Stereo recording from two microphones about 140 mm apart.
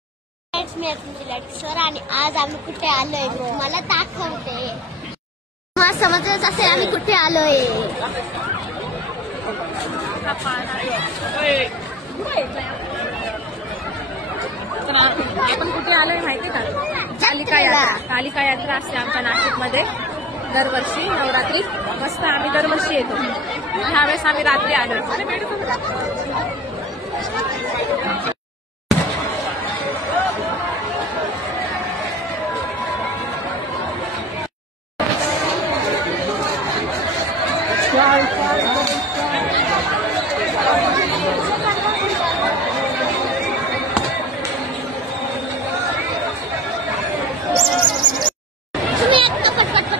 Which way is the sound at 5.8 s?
15° left (ahead or behind).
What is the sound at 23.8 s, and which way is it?
Speech, centre (ahead or behind).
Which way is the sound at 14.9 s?
50° right (ahead or behind).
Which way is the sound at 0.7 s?
10° right (ahead or behind).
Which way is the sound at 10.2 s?
10° left (ahead or behind).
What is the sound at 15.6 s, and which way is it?
Speech, 25° right (ahead or behind).